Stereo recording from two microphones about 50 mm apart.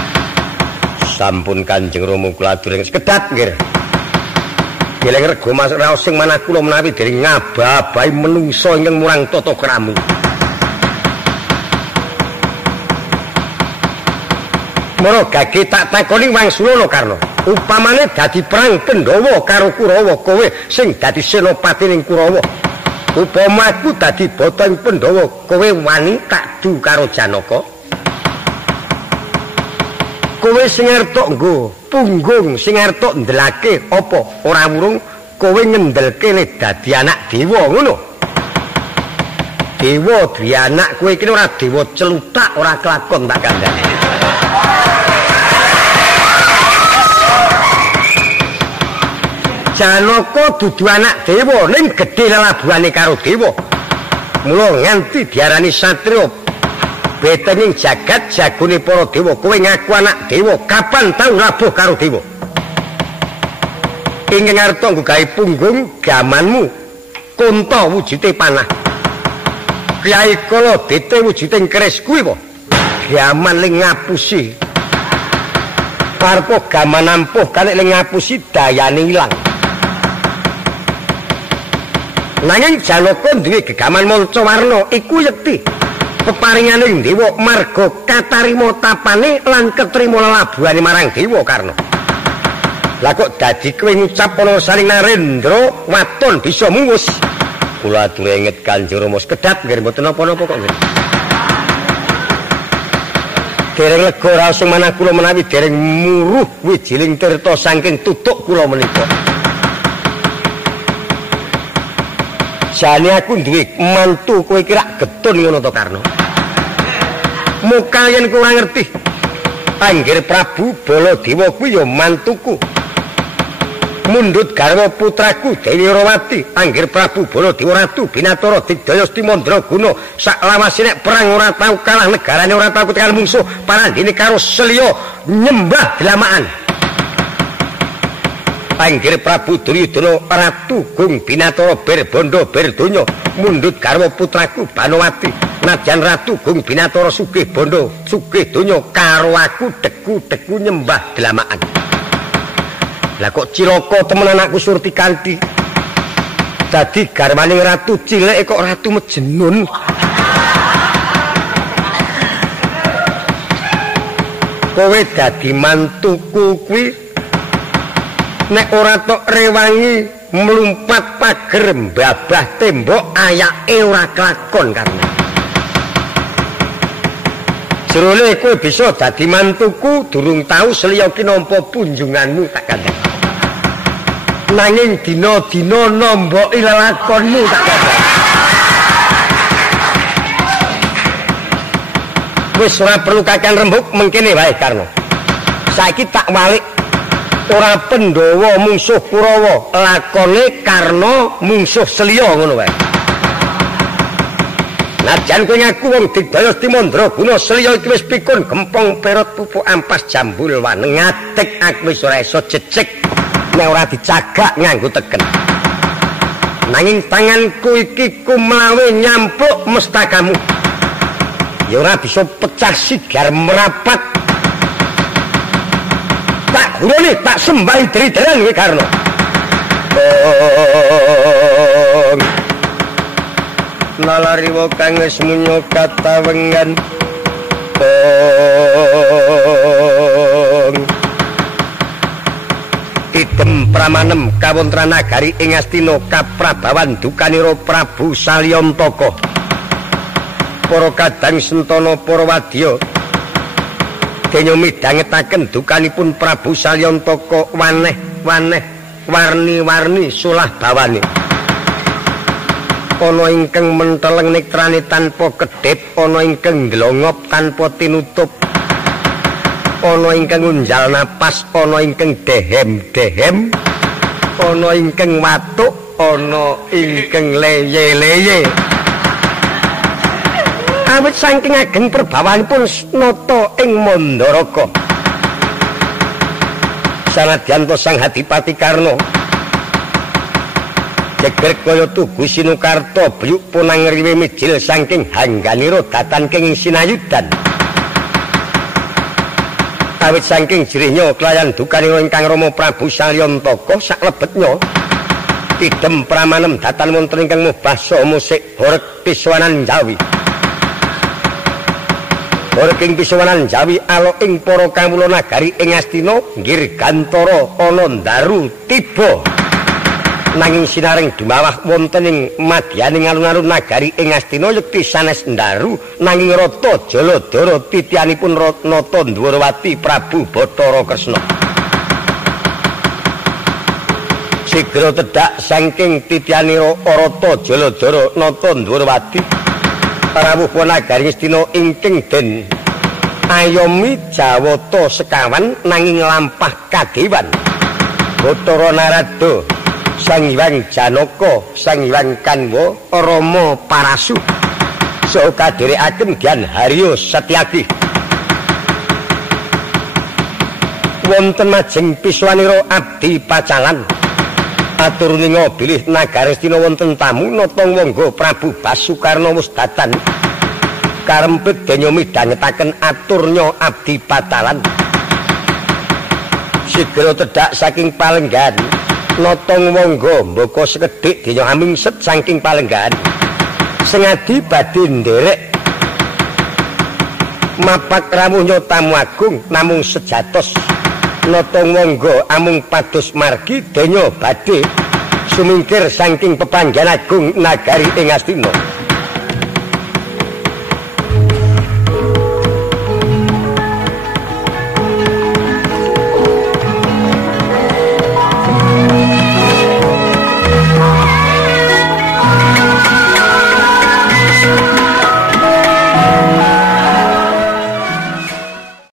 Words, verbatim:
Sampun Kanjeng Rama kula atur ing sekedhap nggih. Deleng rega Mas raos sing manah kula menawi dening ngabah-abahi menungso ingkang murang tata krami. Moro gage tak takoni Wangsulana Karna. Upamane dadi perang Pandhawa karo Kurawa, kowe sing dadi senopati ning Kurawa. Upama aku dadi bata ing Pandhawa, kowe wani tak du karo Janaka. Kowe sing arep tok nggo punggung sing arep tok ndelake apa ora wurung kowe ngendelke le dadi anak dewa ngono. Dewa duwe anak kowe iki ora dewa celutak ora kelakon tak kandhani. Janaka dudu anak dewa ning gedhe lelabuhane karo dewa. Mula nganti diarani satriya betenging jagat jagone para dewa, kowe ngaku anak dewa, kapan tau rabuh karo dewa? Ingkang arep nggo gawe punggung gamanmu kunta wujude panah. Kyai Kala Dete wujuding keris kuwi apa? Gaman ling ngapusi. Parpo gaman ampuh kalih ling ngapusi dayane ilang. Nanging Janaka duwe gegaman manca-warna iku yekti. Peparinganing dewa marga katarima tapane lan ketrima lelabuhane marang dewa Karna. Lah kok dadi kowe ngucap ana saring Narendra waton bisa mungus. Kula atur inget Kanjeng Rama sekedhap nggih mboten napa-napa kok nggih. Dereng lega raos manah kula menawi dereng muruh wijiling tirta saking tutuk kula menika. Jane aku duwe mantu kowe iki rak getun ngono to Karna. Muka yen kowe ora ngerti. Panggir Prabu Baladewa kuwi ya mantuku. Mundhut garwa putraku Dewi Rawati, Anggir Prabu Baladewa Ratu Binatara Digdaya Mandraguna saklawase nek perang ora tau kalah, negarane ora tau ketekan mungsuh, parandene karo Selya nyembah delamaan. Anggir Prabu Duryudana Ratu Gung Binatara Berbondo Berdonya mundhut garwa putraku Banowati, najan Ratu Gung Binatara sugih bondo sugih donya karo aku deku-deku nyembah delamaan. Lah kok cilaka temen anakku Surti Kanthi. Dadi garwane ratu cilik kok ratu Majnun. Kowe dadi mantuku kuwi nek ora tok rewangi mlumpat pager mbabah tembok ayake ora kelakon karena. Jerone kowe bisa dadi mantuku durung tau Selya ki nampa punjunganmu tak kandhani. Nanging dina-dina nomboki lelakonmu tak kandhani. Wis ora perlu kakan rembug mengkene wae Karna. Saiki tak walik ora Pandhawa mungsuh Kurawa, lakone Karna mungsuh Selya ngono wae. Najan kowe ngaku wong Digdaya Mandraguna, Selya iki wis pikun gempong perot pupuk ampas jambul waneng ngatik aku wis ora iso jejeg nek ora dicagak nganggo teken. Nanging tanganku iki kumlawe nyampuk mestakamu. ya ora bisa pecah sigar merapat. Tak gurone tak sembahi dri-dran kowe Karna. Nalariwa kang wis munya katawengan. Idem pramanem kawontenan nagari ing Astina kaprabawan dukanira Prabu Salyantaka. Para kadang sentana para wadya kenya midhangetaken dukanipun Prabu Salyantaka waneh-waneh warni-warni sulah bawane. Ana ingkang menteleng netrane tanpa kedhip, ana ingkang nglongop tanpa tinutup, ana ingkang ngunjal napas, ana ingkang dehem-dehem, ana ingkang watuk, ana ingkang leye-leye. Awit saking ageng perbawanipun nata ing Mandaraka. Sanadyan to Sang Hadipati Karna jeger kaya tugu Sinukarta blyuk punang riwe mijil saking hangganira datan king sinayudan. Awit saking jirihnya kelayan dukanira ingkang Rama Prabu Salyantaka saklebetnya idem pramanem datan wonten ingkang mubasa musik horeg piswanan Jawi. Horeg ing piswanan Jawi ala ing para kawula nagari ing Astina Girgantara ana ndaru tiba. Nanging sinareng dumawah wonten ing madyaning alun-alun nagari ing Astina yekti sanes ndaru nanging rata Jaladara titianipun Nata Dwarawati Prabu Bathara Kresna. Sigra tedhak saking titianira Rata Jaladara Nata Dwarawati rawuh nagari Astina ingkang den ayomi Jawata sekawan nanging lampah kadewan. Bathara Narada Sang Hyang Janaka, Sang Hyang Kanwa, Rama Parasu, saha kadherekaken Gyan Harya Satyaki. Wonten majeng piswanira abdi pacalan. Atur ninga bilih nagari Astina wonten tamu nata monggo Prabu Basukarna wus datan. Karempit denya midhangetaken aturnya abdi pacalan. Sigra tedhak saking Palenggan. Notong monggo mboko sekedhik denya amingset saking Palenggan sengadi badhe nderek mapak rawuhnya tamu agung namung sejatos. Notong monggo amung pados margi denya badhe sumingkir saking pepanggihan agung nagari ing Astina.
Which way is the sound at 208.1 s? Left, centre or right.
Right.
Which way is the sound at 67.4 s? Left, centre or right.
Right.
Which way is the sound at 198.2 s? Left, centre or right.
Right.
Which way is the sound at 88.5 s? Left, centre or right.
Right.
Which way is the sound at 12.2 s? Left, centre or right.
Right.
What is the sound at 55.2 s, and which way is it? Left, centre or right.
A man's voice, right.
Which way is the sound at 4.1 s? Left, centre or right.
Right.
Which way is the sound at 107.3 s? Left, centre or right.
Right.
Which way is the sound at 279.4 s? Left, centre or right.
Right.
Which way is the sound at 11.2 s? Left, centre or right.
Right.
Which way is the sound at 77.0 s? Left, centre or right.
Right.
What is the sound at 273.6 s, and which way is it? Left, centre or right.
Speech, right.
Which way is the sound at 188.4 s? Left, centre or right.
Right.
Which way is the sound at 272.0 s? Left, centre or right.
Right.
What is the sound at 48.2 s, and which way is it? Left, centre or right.
Hammer, centre.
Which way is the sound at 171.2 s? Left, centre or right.
Right.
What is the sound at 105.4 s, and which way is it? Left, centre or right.
A man's voice, right.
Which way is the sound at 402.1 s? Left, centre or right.
Right.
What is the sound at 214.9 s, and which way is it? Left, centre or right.
Chopping, right.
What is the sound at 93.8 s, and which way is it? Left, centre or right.
A man's voice, right.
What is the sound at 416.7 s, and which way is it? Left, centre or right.
Music, right.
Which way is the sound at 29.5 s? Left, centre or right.
Right.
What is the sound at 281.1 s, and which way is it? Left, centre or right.
A man's voice, right.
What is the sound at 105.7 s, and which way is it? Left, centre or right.
A man's voice, right.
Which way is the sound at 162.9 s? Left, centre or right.
Right.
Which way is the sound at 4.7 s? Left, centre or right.
Right.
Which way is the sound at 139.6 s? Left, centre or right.
Right.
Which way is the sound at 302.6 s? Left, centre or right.
Right.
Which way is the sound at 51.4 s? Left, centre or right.
Right.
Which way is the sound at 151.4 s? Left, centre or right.
Right.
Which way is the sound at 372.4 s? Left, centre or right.
Right.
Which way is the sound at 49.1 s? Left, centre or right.
Right.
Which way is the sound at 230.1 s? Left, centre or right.
Right.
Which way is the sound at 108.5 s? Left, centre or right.
Right.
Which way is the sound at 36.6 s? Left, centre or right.
Right.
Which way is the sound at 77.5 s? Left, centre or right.
Right.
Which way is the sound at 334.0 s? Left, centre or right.
Right.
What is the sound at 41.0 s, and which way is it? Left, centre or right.
A man's voice, right.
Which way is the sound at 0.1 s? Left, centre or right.
Right.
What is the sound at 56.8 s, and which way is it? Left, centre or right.
A man's voice, right.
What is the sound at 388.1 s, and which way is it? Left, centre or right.
A man's voice, right.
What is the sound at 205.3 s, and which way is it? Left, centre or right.
A man's voice, right.